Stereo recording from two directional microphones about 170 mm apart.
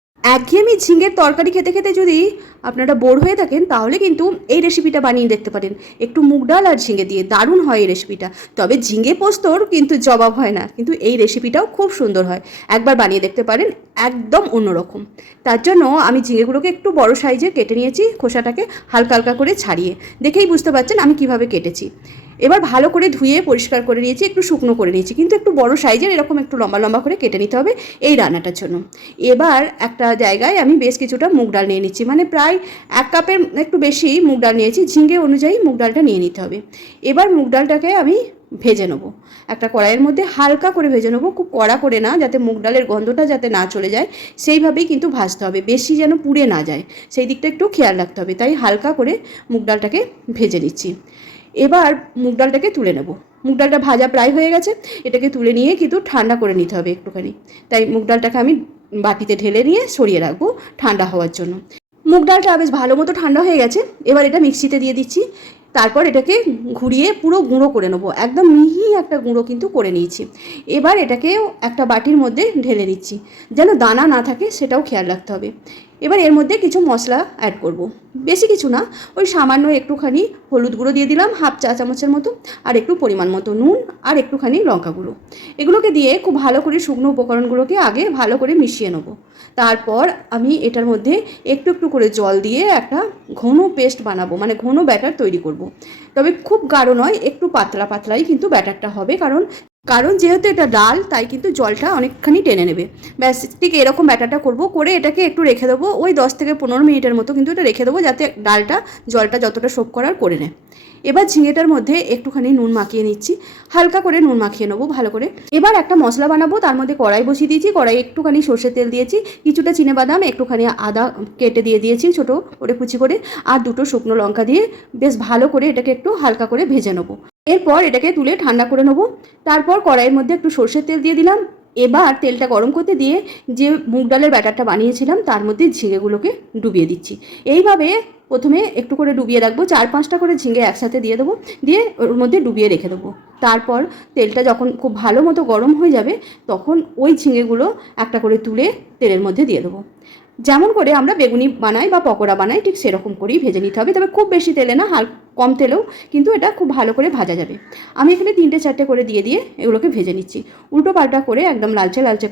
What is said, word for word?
একঘেয়েমি ঝিঙের তরকারি খেতে খেতে যদি আপনারা বোর হয়ে থাকেন তাহলে কিন্তু এই রেসিপিটা বানিয়ে দেখতে পারেন। একটু মুগ ডাল আর ঝিঙে দিয়ে দারুণ হয় এই রেসিপিটা। তবে ঝিঙে পোস্তর কিন্তু জবাব হয় না, কিন্তু এই রেসিপিটাও খুব সুন্দর হয়, একবার বানিয়ে দেখতে পারেন, একদম অন্যরকম। তার জন্য আমি ঝিঙেগুলোকে একটু বড় সাইজে কেটে নিয়েছি, খোসাটাকে হালকা হালকা করে ছাড়িয়ে, দেখেই বুঝতে পারছেন আমি কিভাবে কেটেছি। এবার ভালো করে ধুয়ে পরিষ্কার করে নিয়েছি, একটু শুকনো করে নিয়েছি, কিন্তু একটু বড় সাইজের এরকম একটু লম্বা লম্বা করে কেটে নিতে হবে এই রান্নাটার জন্য। এবার একটা জায়গায় আমি বেশ কিছুটা মুগ ডাল নিয়ে নিচ্ছি, মানে প্রায় এক কাপের একটু বেশি মুগ ডাল নিয়েছি, ঝিঙে অনুযায়ী মুগ ডালটা নিয়ে নিতে হবে। এবার মুগ ডালটাকে আমি ভেজে নেবো একটা কড়াইয়ের মধ্যে, হালকা করে ভেজে নেবো, খুব কড়া করে না, যাতে মুগ ডালের গন্ধটা যাতে না চলে যায় সেইভাবেই কিন্তু ভাজতে হবে, বেশি যেন পুড়ে না যায় সেই দিকটা একটু খেয়াল রাখতে হবে। তাই হালকা করে মুগ ডালটাকে ভেজে নিচ্ছি। এবার মুগ ডালটাকে তুলে নেব। মুগ ডালটা ভাজা প্রায় হয়ে গেছে, এটাকে তুলে নিয়ে কিন্তু ঠান্ডা করে নিতে হবে একটুখানি। তাই মুগ ডালটাকে আমি বাটিতে ঢেলে নিয়ে সরিয়ে রাখবো ঠান্ডা হওয়ার জন্য। মুগ ডালটা বেশ ভালো মতো ঠান্ডা হয়ে গেছে, এবার এটা মিক্সিতে দিয়ে দিচ্ছি। তারপর এটাকে ঘুরিয়ে পুরো গুঁড়ো করে নেবো, একদম মিহি একটা গুঁড়ো কিন্তু করে নিয়েছি। এবার এটাকেও একটা বাটির মধ্যে ঢেলে নিচ্ছি, যেন দানা না থাকে সেটাও খেয়াল রাখতে হবে। এবার এর মধ্যে কিছু মশলা অ্যাড করব, বেশি কিছু না, ওই সামান্য একটুখানি হলুদ গুঁড়ো দিয়ে দিলাম হাফ চা চামচের মতো, আর একটু পরিমাণ মতো নুন, আর একটুখানি লঙ্কা গুঁড়ো। এগুলোকে দিয়ে খুব ভালো করে শুকনো উপকরণগুলোকে আগে ভালো করে মিশিয়ে নেব। তারপর আমি এটার মধ্যে একটু একটু করে জল দিয়ে একটা ঘন পেস্ট বানাবো, মানে ঘন ব্যাটার তৈরি করব। তবে খুব গাঢ় নয়, একটু পাতলা পাতলাই কিন্তু ব্যাটারটা হবে, কারণ কারণ যেহেতু এটা ডাল তাই কিন্তু জলটা অনেকখানি টেনে নেবে। ব্যাস ঠিক এরকম ব্যাটারটা করব, করে এটাকে একটু রেখে দেবো, ওই দশ থেকে পনেরো মিনিটের মতো কিন্তু এটা রেখে দেবো, যাতে ডালটা জলটা যতটা সোক করার করে নেয়। এবার ঝিঙেটার মধ্যে একটুখানি নুন মাখিয়ে নিচ্ছি, হালকা করে নুন মাখিয়ে নেবো ভালো করে। এবার একটা মশলা বানাবো, তার মধ্যে কড়াই বসিয়ে দিয়েছি, কড়াই একটুখানি সর্ষের তেল দিয়েছি, কিছুটা চিনেবাদাম, একটুখানি আদা কেটে দিয়ে দিয়েছি ছোটো করে কুচি করে, আর দুটো শুকনো লঙ্কা দিয়ে বেশ ভালো করে এটাকে একটু হালকা করে ভেজে নেবো। এরপর এটাকে তুলে ঠান্ডা করে নেবো। তারপর কড়াইয়ের মধ্যে একটু সর্ষের তেল দিয়ে দিলাম। এবার তেলটা গরম করতে দিয়ে যে মুগ ডালের ব্যাটারটা বানিয়েছিলাম তার মধ্যে ঝিঙেগুলোকে ডুবিয়ে দিচ্ছি। এইভাবে প্রথমে একটু করে ডুবিয়ে রাখবো, চার পাঁচটা করে ঝিঙে একসাথে দিয়ে দেবো, দিয়ে ওর মধ্যে ডুবিয়ে রেখে দেবো। তারপর তেলটা যখন খুব ভালো মতো গরম হয়ে যাবে তখন ওই ঝিঙেগুলো একটা করে তুলে তেলের মধ্যে দিয়ে দেবো। যেমন করে আমরা বেগুনি বানাই বা পকোড়া বানাই ঠিক সেরকম করেই ভেজে নিতে হবে, তবে খুব বেশি তেলে না, হাল কম তেলেও কিন্তু এটা খুব ভালো করে ভাজা যাবে। আমি এখানে তিনটে চারটে করে দিয়ে দিয়ে এগুলোকে ভেজে নিচ্ছি, উল্টো পাল্টা করে একদম লালচে লালচে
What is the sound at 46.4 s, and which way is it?
A woman's voice, 20° right (ahead or behind).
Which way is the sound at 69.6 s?
15° right (ahead or behind).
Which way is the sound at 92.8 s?
20° right (ahead or behind).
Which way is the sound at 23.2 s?
20° right (ahead or behind).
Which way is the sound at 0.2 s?
20° right (ahead or behind).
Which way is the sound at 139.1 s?
25° right (ahead or behind).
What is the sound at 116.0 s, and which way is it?
A woman's voice, 20° right (ahead or behind).